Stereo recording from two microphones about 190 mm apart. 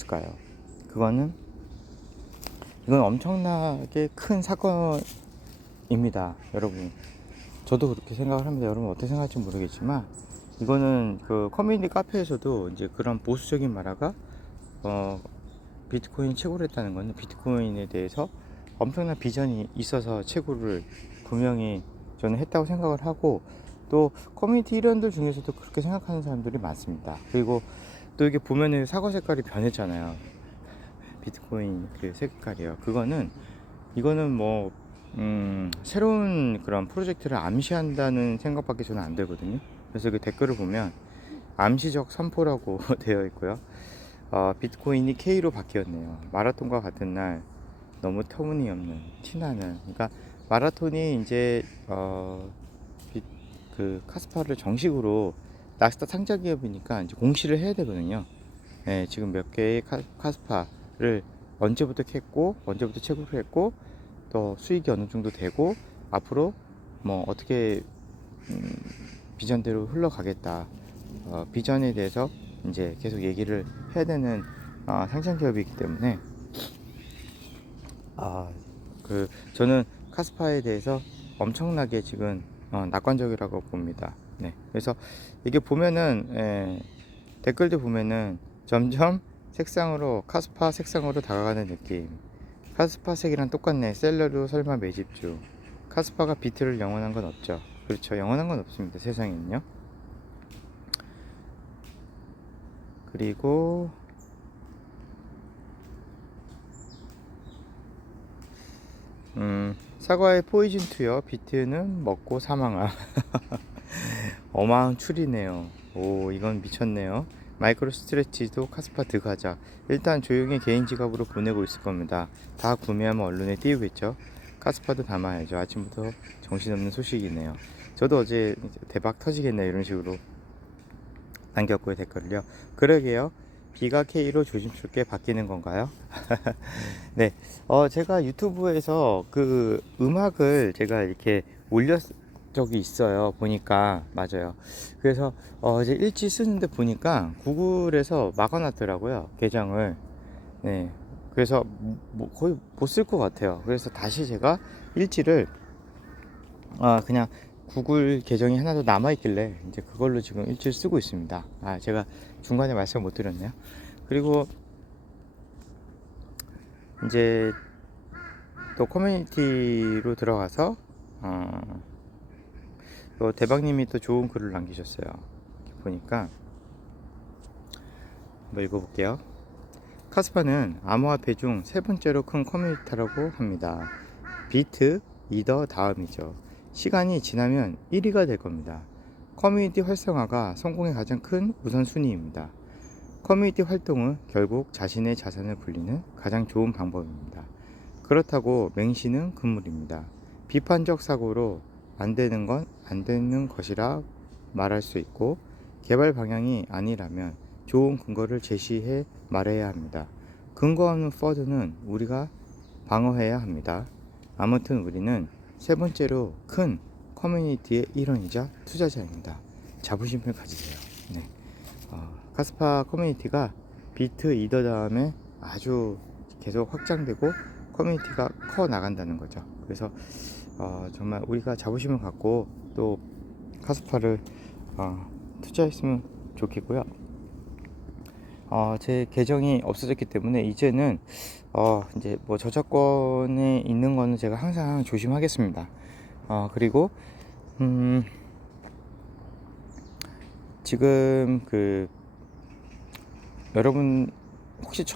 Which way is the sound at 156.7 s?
Centre (ahead or behind).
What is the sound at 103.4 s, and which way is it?
Speech, 10° left (ahead or behind).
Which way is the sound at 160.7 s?
30° right (ahead or behind).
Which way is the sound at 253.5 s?
5° right (ahead or behind).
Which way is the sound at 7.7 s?
25° right (ahead or behind).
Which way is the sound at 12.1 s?
10° left (ahead or behind).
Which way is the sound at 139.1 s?
Centre (ahead or behind).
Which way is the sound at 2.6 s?
15° right (ahead or behind).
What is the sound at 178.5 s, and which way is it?
Speech, 20° left (ahead or behind).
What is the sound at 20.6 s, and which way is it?
Speech, 10° right (ahead or behind).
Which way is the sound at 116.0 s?
10° left (ahead or behind).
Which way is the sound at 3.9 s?
10° right (ahead or behind).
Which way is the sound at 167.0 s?
10° left (ahead or behind).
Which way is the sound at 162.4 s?
15° left (ahead or behind).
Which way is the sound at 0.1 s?
15° right (ahead or behind).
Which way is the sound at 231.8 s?
10° left (ahead or behind).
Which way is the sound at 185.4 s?
15° left (ahead or behind).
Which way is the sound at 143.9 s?
15° left (ahead or behind).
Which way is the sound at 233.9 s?
5° left (ahead or behind).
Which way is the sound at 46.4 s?
10° left (ahead or behind).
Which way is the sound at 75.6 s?
10° right (ahead or behind).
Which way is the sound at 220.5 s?
40° left (ahead or behind).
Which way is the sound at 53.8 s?
10° right (ahead or behind).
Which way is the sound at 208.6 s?
15° left (ahead or behind).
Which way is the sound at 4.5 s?
35° right (ahead or behind).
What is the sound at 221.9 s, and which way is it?
Speech, 10° left (ahead or behind).